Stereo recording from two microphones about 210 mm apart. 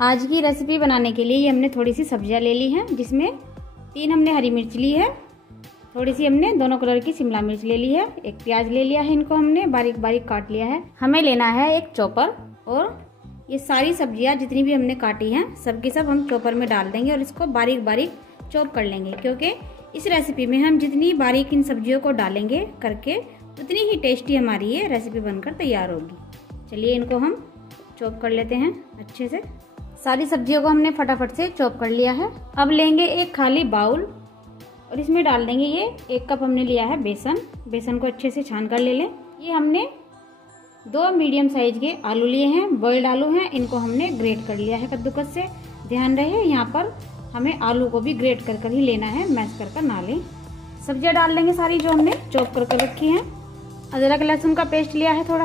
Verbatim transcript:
आज की रेसिपी बनाने के लिए ये हमने थोड़ी सी सब्जियां ले ली हैं, जिसमें तीन हमने हरी मिर्च ली है, थोड़ी सी हमने दोनों कलर की शिमला मिर्च ले ली है, एक प्याज ले लिया है, इनको हमने बारीक बारीक काट लिया है। हमें लेना है एक चॉपर और ये सारी सब्जियां जितनी भी हमने काटी हैं सब की सब हम चॉपर में डाल देंगे और इसको बारीक बारीक चॉप कर लेंगे, क्योंकि इस रेसिपी में हम जितनी बारीक इन सब्जियों को डालेंगे करके उतनी ही टेस्टी हमारी ये रेसिपी बनकर तैयार होगी। चलिए इनको हम चॉप कर लेते हैं अच्छे से। सारी सब्जियों को हमने फटाफट से चॉप कर लिया है। अब लेंगे एक खाली बाउल और इसमें डाल देंगे ये एक कप हमने लिया है बेसन। बेसन को अच्छे से छान कर ले लें। ये हमने दो मीडियम साइज के आलू लिए हैं, बॉइल्ड आलू हैं, इनको हमने ग्रेट कर लिया है कद्दूकस से। ध्यान रहे यहाँ पर हमें आलू को भी ग्रेट कर कर ही लेना है, मैश कर कर ना लें। सब्जियाँ डाल लेंगे सारी जो हमने चॉप कर कर रखी हैं। अदरक लहसुन का पेस्ट लिया है थोड़ा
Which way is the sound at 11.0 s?
10° left (ahead or behind).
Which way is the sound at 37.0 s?
30° left (ahead or behind).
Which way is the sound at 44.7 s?
30° left (ahead or behind).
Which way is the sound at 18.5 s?
45° left (ahead or behind).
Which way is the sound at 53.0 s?
30° left (ahead or behind).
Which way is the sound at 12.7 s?
45° left (ahead or behind).